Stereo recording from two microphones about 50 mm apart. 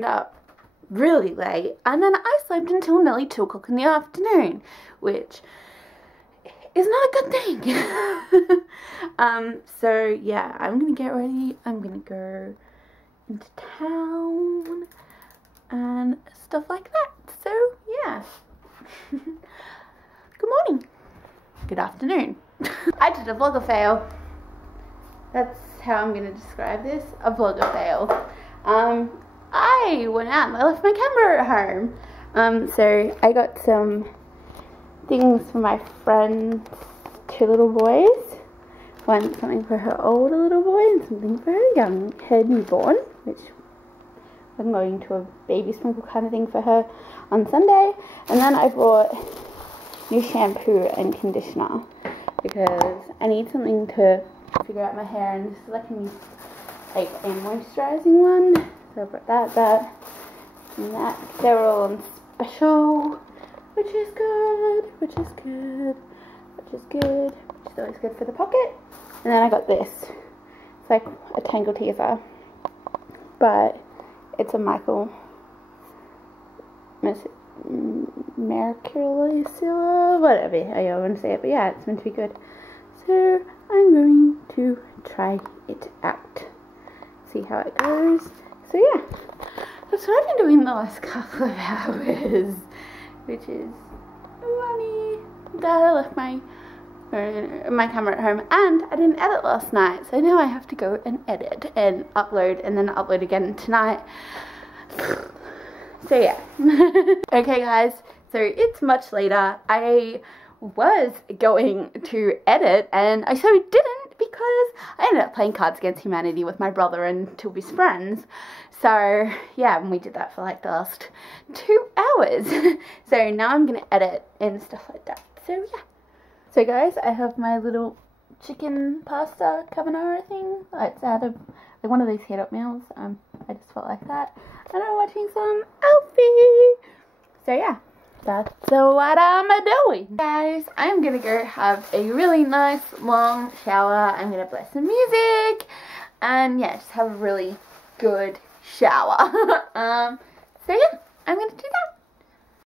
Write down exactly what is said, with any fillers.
up really late, and then I slept until nearly two o'clock in the afternoon, which is not a good thing. um, so yeah, I'm gonna get ready. I'm gonna go into town and stuff like that. So yeah. Good morning. Good afternoon. I did a vlogger fail. That's how I'm gonna describe this. A vlogger fail. Um, I went out and I left my camera at home. Um, so I got some things for my friend's two little boys. One, something for her older little boy and something for her young, her newborn, which I'm going to a baby sprinkle kind of thing for her on Sunday. And then I brought new shampoo and conditioner because I need something to figure out my hair, and this is like a, like a moisturizing one. So I brought that, that, and that. They're all on special, which is good, which is good, which is good, which is always good for the pocket. And then I got this. It's like a Tangle Teezer, but it's a Michael Mercurocell, whatever how you want to say it, but yeah, it's meant to be good. So I'm going to try it out, see how it goes. So yeah, that's what I've been doing the last couple of hours, which is funny. Glad I left my uh, my camera at home, and I didn't edit last night, so now I have to go and edit and upload, and then upload again tonight. So yeah. Okay guys, so it's much later. I was going to edit, and I so didn't, because I ended up playing Cards Against Humanity with my brother and two of his friends. So yeah, and we did that for like the last two hours. So now I'm gonna edit and stuff like that. So yeah. So guys, I have my little chicken pasta carbonara thing. It's out of like one of these heat up meals. Um, I just felt like that. And I'm watching some Alfie. So yeah, that's what I'm doing. Guys, I'm gonna go have a really nice long shower. I'm gonna play some music and yeah, just have a really good shower. um, so yeah, I'm gonna do that.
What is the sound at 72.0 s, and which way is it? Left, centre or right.
Speech, left.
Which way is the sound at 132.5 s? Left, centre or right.
Left.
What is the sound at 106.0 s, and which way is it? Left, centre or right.
Speech, centre.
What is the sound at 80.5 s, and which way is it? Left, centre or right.
Speech, left.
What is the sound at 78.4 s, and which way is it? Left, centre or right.
Speech, left.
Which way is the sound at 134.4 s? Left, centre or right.
Left.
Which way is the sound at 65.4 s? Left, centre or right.
Left.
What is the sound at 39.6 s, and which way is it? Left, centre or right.
Speech, left.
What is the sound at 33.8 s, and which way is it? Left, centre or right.
Speech, left.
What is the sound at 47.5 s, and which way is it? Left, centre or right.
Speech, left.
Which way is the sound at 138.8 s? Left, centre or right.
Centre.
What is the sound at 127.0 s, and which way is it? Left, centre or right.
Speech, centre.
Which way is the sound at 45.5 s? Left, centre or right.
Left.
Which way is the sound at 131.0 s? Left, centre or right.
Left.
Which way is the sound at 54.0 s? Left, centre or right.
Left.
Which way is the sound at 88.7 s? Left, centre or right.
Left.